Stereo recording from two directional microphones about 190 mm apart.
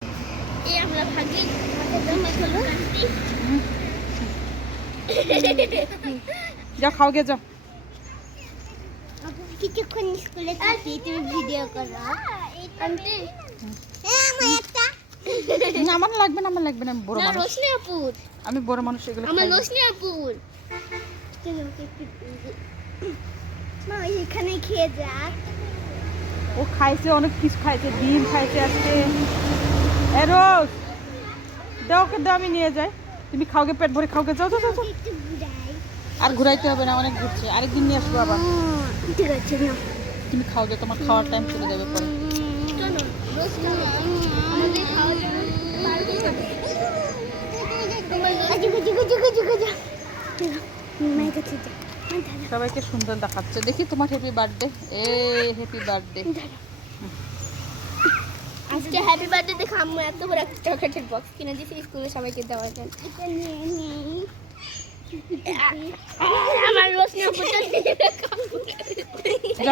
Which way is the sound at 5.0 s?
65° right (ahead or behind).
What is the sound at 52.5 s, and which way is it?
Speech, 10° left (ahead or behind).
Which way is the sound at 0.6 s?
50° right (ahead or behind).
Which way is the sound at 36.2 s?
20° left (ahead or behind).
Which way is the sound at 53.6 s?
20° left (ahead or behind).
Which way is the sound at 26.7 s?
10° left (ahead or behind).